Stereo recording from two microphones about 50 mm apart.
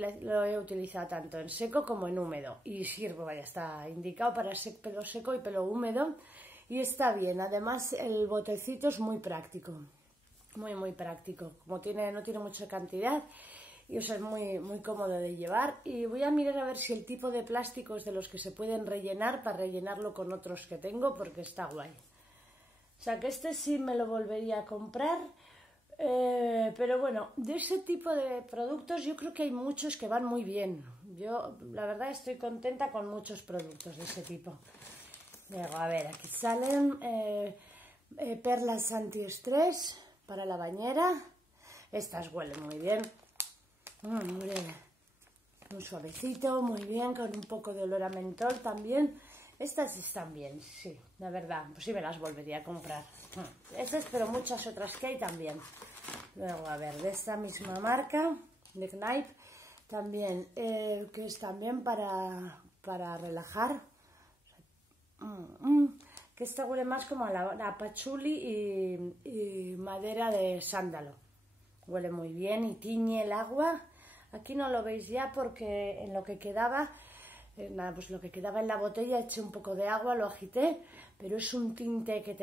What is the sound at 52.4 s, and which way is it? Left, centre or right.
Speech, right.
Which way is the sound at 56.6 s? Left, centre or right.
Right.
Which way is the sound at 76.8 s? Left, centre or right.
Right.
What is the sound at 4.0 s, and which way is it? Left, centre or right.
A woman's voice, right.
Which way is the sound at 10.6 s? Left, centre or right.
Right.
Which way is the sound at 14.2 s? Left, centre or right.
Right.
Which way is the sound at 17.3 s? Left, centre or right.
Right.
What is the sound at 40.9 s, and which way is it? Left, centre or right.
Speech, right.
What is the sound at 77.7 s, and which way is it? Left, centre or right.
Speech, right.